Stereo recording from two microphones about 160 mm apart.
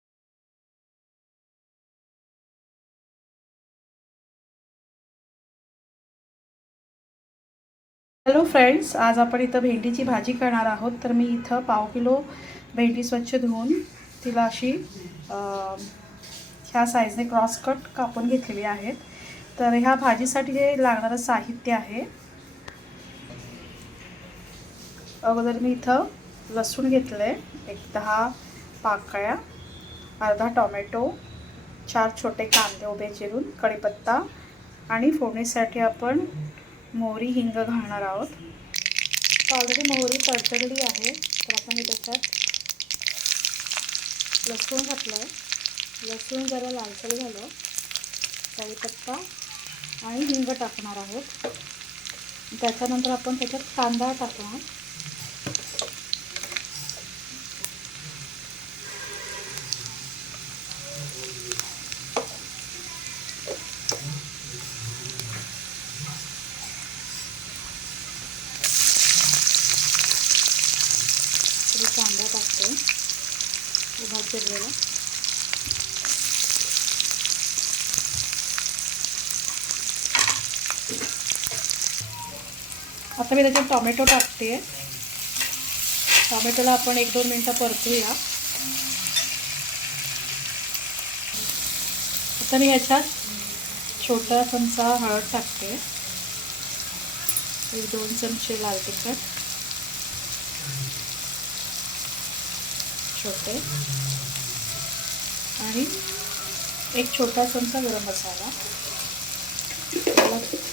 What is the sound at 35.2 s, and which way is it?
Speech, centre (ahead or behind).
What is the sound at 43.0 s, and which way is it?
Water, 10° right (ahead or behind).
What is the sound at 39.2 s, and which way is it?
Speech, 5° right (ahead or behind).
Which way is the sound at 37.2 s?
5° right (ahead or behind).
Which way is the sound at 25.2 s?
Centre (ahead or behind).